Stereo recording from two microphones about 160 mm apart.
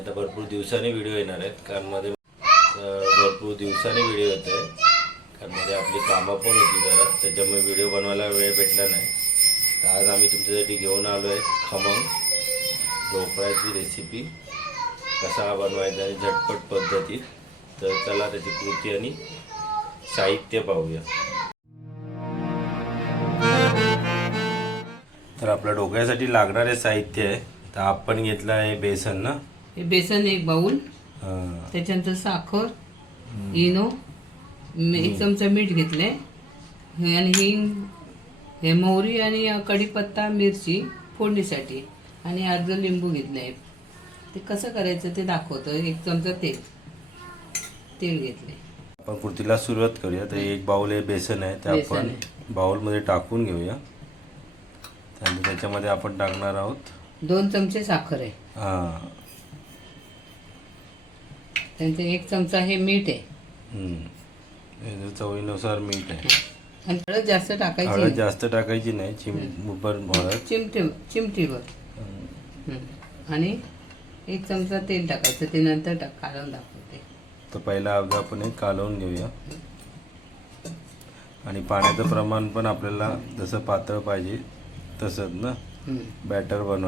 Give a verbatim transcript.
आता भरपूर दिवसांनी व्हिडिओ येणार आहेत, कारण मध्ये भरपूर दिवसांनी व्हिडिओ येत आहे, कारण मध्ये आपली कामं पण होती जरा, त्याच्यामुळे व्हिडिओ बनवायला वेळ भेटला नाही. तर आज आम्ही तुमच्यासाठी घेऊन आलो आहे खमंग ढोकळ्याची रेसिपी, कसा बनवायचा आणि झटपट पद्धतीत. तर चला त्याची कृती आणि साहित्य पाहूया. तर आपल्या ढोकळ्यासाठी लागणारे साहित्य आहे. तर आपण घेतलं आहे बेसन ना, हे बेसन एक बाउल, त्याच्यानंतर साखर, इनो, एक चमचा मीठ घेतले आणि हिंग, हे मोहरी आणि कढीपत्ता, मिरची फोडणीसाठी आणि अर्ध लिंबू घेतलं आहे. ते कसं करायचं ते दाखवतं. एक चमचा तेल तेल घेतले. आपण कृतीला सुरुवात करूया. तर एक बाउल आहे बेसन आहे, ते आपण बाउलमध्ये टाकून घेऊया. त्यानंतर त्याच्यामध्ये आपण टाकणार आहोत दोन चमचे साखर आहे, हां, त्यानंतर एक चमचा हे मीठ आहे, हम्म, चवीनुसार मीठ आहे. आणि हळद जास्त टाकायची, हळद जास्त टाकायची नाही, चिमटीभर हळद, चिमटी चिमटीभर आणि एक चमचा तेल टाकायचं. ते नंतर टाक कालवून दाखवते. तर पहिला अगोदर आपण एक कालवून घेऊया. आणि पाण्याचं प्रमाण पण आपल्याला जसं पातळ पाहिजे तसंच ना बॅटर बनवा.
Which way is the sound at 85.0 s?
Centre (ahead or behind).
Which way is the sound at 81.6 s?
Centre (ahead or behind).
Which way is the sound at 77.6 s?
Centre (ahead or behind).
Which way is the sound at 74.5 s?
10° right (ahead or behind).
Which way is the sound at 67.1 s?
20° right (ahead or behind).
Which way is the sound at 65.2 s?
10° right (ahead or behind).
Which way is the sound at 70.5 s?
15° right (ahead or behind).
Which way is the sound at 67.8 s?
Centre (ahead or behind).